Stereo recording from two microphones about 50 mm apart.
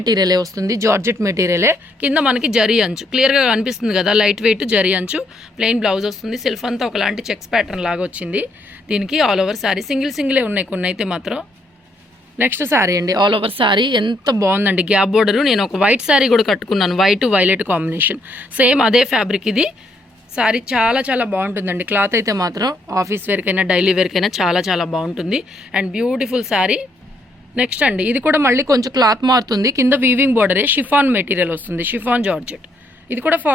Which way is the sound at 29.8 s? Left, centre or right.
Right.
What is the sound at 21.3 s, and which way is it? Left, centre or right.
Speech, right.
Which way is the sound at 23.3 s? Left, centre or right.
Right.